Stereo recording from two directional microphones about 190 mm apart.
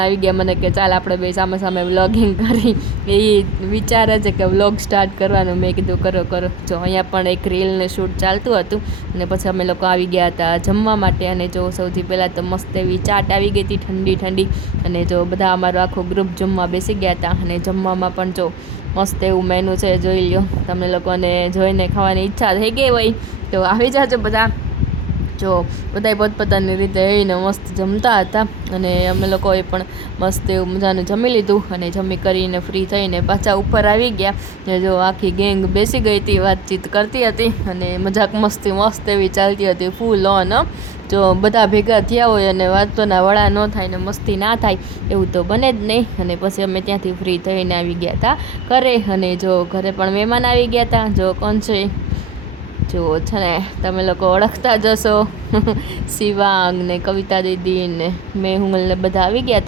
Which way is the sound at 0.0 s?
25° right (ahead or behind).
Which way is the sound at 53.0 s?
30° right (ahead or behind).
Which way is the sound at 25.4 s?
20° right (ahead or behind).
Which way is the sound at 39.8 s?
25° right (ahead or behind).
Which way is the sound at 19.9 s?
35° right (ahead or behind).